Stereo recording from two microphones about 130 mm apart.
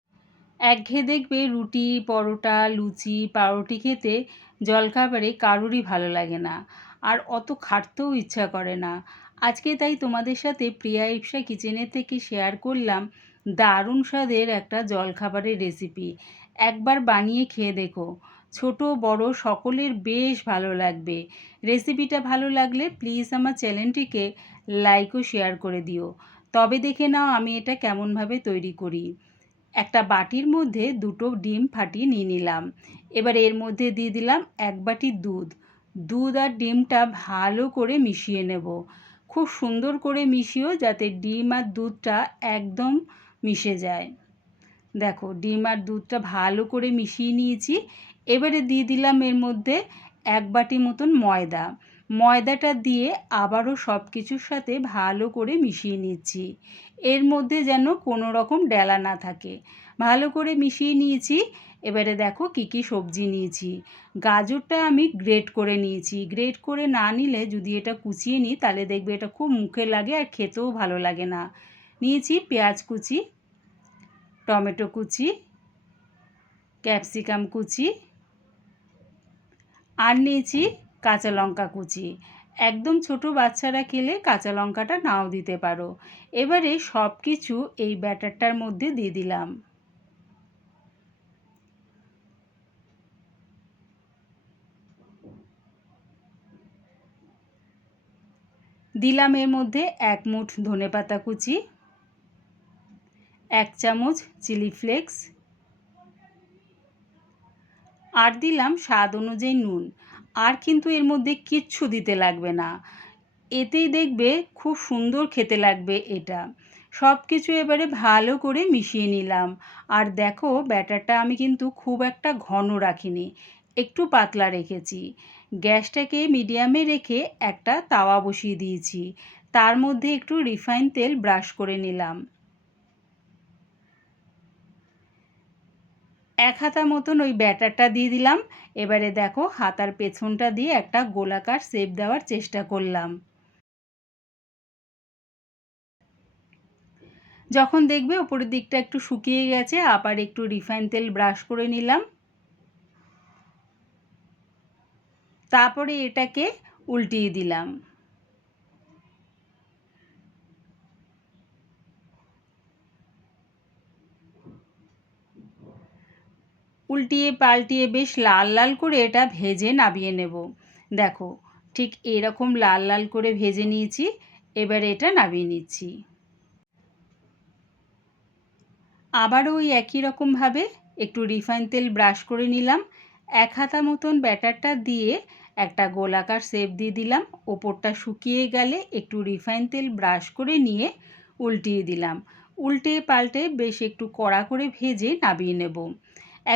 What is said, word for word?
একঘেয়ে দেখবে রুটি, পরোটা, লুচি, পাউরুটি খেতে জলখাবারে কারোরই ভালো লাগে না, আর অত খাটতেও ইচ্ছা করে না। আজকে তাই তোমাদের সাথে প্রিয়া ইপসা কিচেনের থেকে শেয়ার করলাম দারুণ স্বাদের একটা জলখাবারের রেসিপি। একবার বানিয়ে খেয়ে দেখো, ছোট বড় সকলের বেশ ভালো লাগবে। রেসিপিটা ভালো লাগলে প্লিজ আমার চ্যানেলটিকে লাইক ও শেয়ার করে দিও। তবে দেখে নাও আমি এটা কেমনভাবে তৈরি করি। একটা বাটির মধ্যে দুটো ডিম ফাটিয়ে নিয়ে নিলাম। এবার এর মধ্যে দিয়ে দিলাম এক বাটি দুধ। দুধ আর ডিমটা ভালো করে মিশিয়ে নেব। খুব সুন্দর করে মিশিও যাতে ডিম আর দুধটা একদম মিশে যায়। দেখো ডিম আর দুধটা ভালো করে মিশিয়ে নিয়েছি। এবারে দিয়ে দিলাম এর মধ্যে এক বাটি মতন ময়দা। ময়দাটা দিয়ে আবারও সব কিছুর সাথে ভালো করে মিশিয়ে নিচ্ছি। এর মধ্যে যেন কোনো রকম ডেলা না থাকে। ভালো করে মিশিয়ে নিয়েছি। এবারে দেখো কী কী সবজি নিয়েছি। গাজরটা আমি গ্রেট করে নিয়েছি। গ্রেট করে না নিলে যদি এটা কুচিয়ে নিই তাহলে দেখবে এটা খুব মুখে লাগে আর খেতেও ভালো লাগে না। নিয়েছি পেঁয়াজ কুচি, টমেটো কুচি, ক্যাপসিকাম কুচি, আর নিয়েছি কাঁচা লঙ্কা কুচি। একদম ছোট বাচ্চারা খেলে কাঁচা লঙ্কাটা নাও দিতে পারো। এবারে সব কিছু এই ব্যাটারটার মধ্যে দিয়ে দিলাম। দিলাম এর মধ্যে এক মুঠ ধনেপাতা কুচি, এক চামচ চিলি ফ্লেক্স, আর দিলাম স্বাদ অনুযায়ী নুন। আর কিন্তু এর মধ্যে কিচ্ছু দিতে লাগবে না, এতেই দেখবে খুব সুন্দর খেতে লাগবে এটা। সব কিছু এবারে ভালো করে মিশিয়ে নিলাম। আর দেখো ব্যাটারটা আমি কিন্তু খুব একটা ঘন রাখিনি, একটু পাতলা রেখেছি। গ্যাসটাকে মিডিয়ামে রেখে একটা তাওয়া বসিয়ে দিয়েছি। তার মধ্যে একটু রিফাইন তেল ব্রাশ করে নিলাম। এক হাতা মতন ওই ব্যাটারটা দিয়ে দিলাম। এবারে দেখো হাতার পেছনটা দিয়ে একটা গোলাকার শেপ দেওয়ার চেষ্টা করলাম। যখন দেখবে উপরের দিকটা একটু শুকিয়ে গেছে আবার একটু রিফাইন তেল ব্রাশ করে নিলাম। তারপরে এটাকে উল্টিয়ে দিলাম। উল্টিয়ে পাল্টিয়ে বেশ লাল লাল করে এটা ভেজে নামিয়ে নেব। দেখো ঠিক এরকম লাল লাল করে ভেজে নিয়েছি। এবারে এটা নামিয়ে নিচ্ছি। আবারও ওই একই রকমভাবে একটু রিফাইন তেল ব্রাশ করে নিলাম। এক হাতা মতন ব্যাটারটা দিয়ে একটা গোলাকার শেপ দিয়ে দিলাম। ওপরটা শুকিয়ে গেলে একটু রিফাইন তেল ব্রাশ করে নিয়ে উল্টিয়ে দিলাম। উল্টে পাল্টে বেশ একটু কড়া করে ভেজে নামিয়ে নেব।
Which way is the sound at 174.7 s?
25° left (ahead or behind).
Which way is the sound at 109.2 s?
20° left (ahead or behind).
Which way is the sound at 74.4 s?
20° left (ahead or behind).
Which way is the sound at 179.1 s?
25° left (ahead or behind).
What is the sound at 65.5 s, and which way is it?
Speech, 20° left (ahead or behind).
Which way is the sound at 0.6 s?
25° left (ahead or behind).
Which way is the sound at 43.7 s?
25° left (ahead or behind).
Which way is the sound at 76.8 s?
20° left (ahead or behind).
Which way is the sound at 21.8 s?
25° left (ahead or behind).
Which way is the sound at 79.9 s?
20° left (ahead or behind).